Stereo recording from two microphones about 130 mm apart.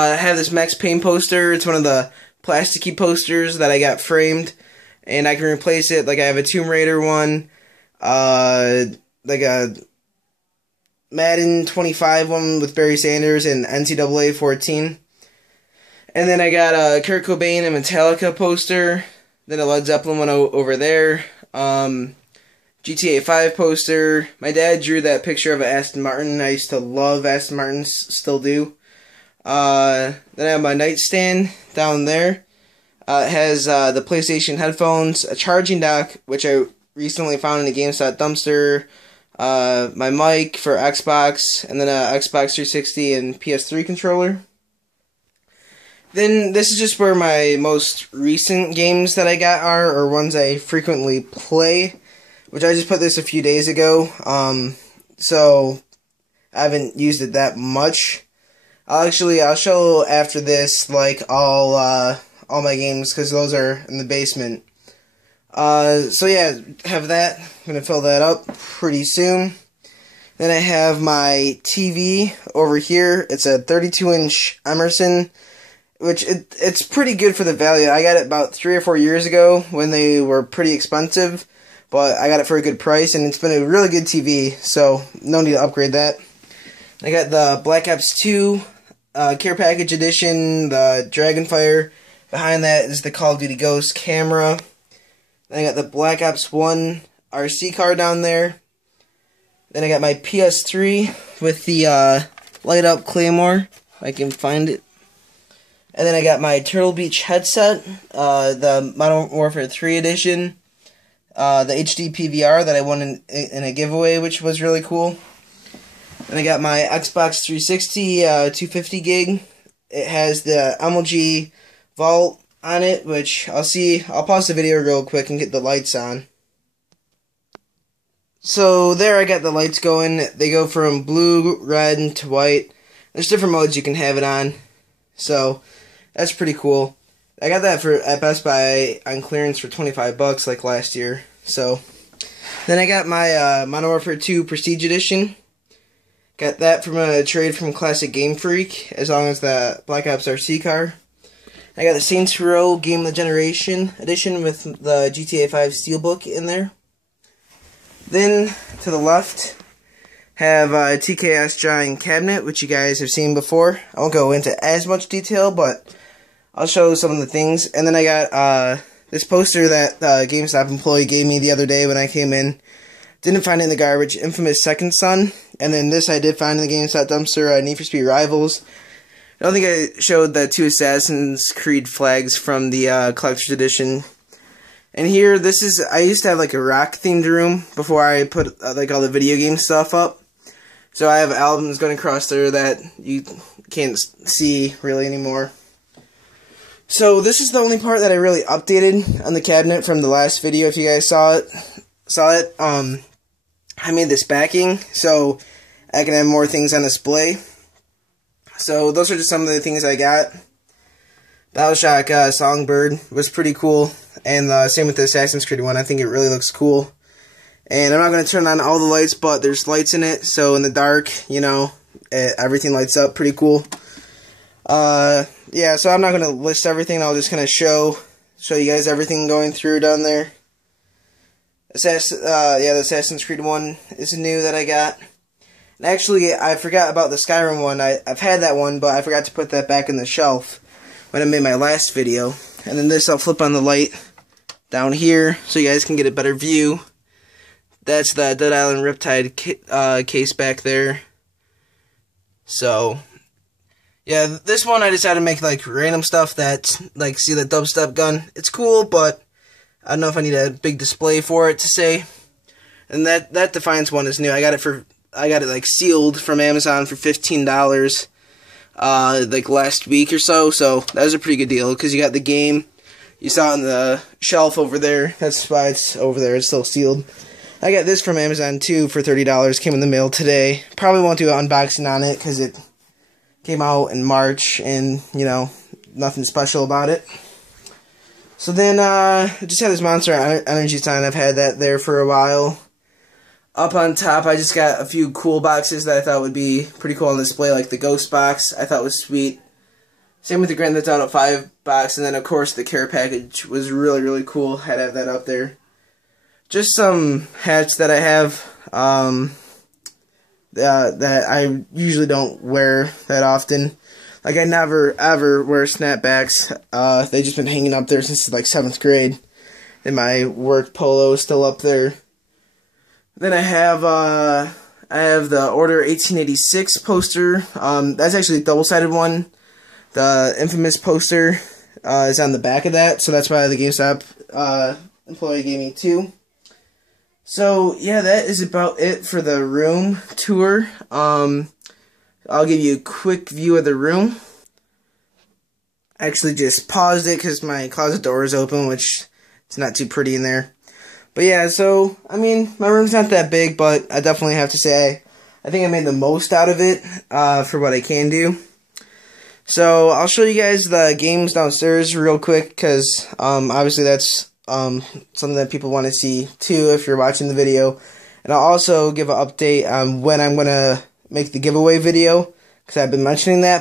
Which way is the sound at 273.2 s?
Centre (ahead or behind).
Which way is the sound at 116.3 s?
20° left (ahead or behind).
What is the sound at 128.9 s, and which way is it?
Speech, centre (ahead or behind).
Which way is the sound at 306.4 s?
10° left (ahead or behind).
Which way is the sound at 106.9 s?
Centre (ahead or behind).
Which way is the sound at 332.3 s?
45° left (ahead or behind).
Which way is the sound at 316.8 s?
50° left (ahead or behind).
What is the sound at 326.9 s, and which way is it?
Speech, 25° left (ahead or behind).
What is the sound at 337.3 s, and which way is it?
Speech, 25° left (ahead or behind).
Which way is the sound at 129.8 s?
10° left (ahead or behind).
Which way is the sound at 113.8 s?
10° left (ahead or behind).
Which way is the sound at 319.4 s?
15° left (ahead or behind).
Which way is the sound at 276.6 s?
25° right (ahead or behind).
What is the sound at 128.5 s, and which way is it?
Speech, 10° right (ahead or behind).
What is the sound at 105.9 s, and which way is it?
Speech, 10° left (ahead or behind).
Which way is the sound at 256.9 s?
5° left (ahead or behind).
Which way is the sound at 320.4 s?
45° left (ahead or behind).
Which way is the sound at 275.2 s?
20° right (ahead or behind).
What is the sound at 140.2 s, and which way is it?
Speech, 15° left (ahead or behind).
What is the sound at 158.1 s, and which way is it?
Speech, 15° left (ahead or behind).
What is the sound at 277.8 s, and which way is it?
Speech, 10° right (ahead or behind).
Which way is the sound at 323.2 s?
20° left (ahead or behind).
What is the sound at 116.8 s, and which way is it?
Speech, 5° left (ahead or behind).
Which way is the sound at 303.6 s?
20° left (ahead or behind).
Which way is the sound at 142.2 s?
30° left (ahead or behind).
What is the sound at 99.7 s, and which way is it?
Speech, 10° left (ahead or behind).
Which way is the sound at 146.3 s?
10° left (ahead or behind).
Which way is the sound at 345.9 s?
15° left (ahead or behind).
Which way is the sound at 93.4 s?
10° left (ahead or behind).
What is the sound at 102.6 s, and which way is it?
Speech, 5° right (ahead or behind).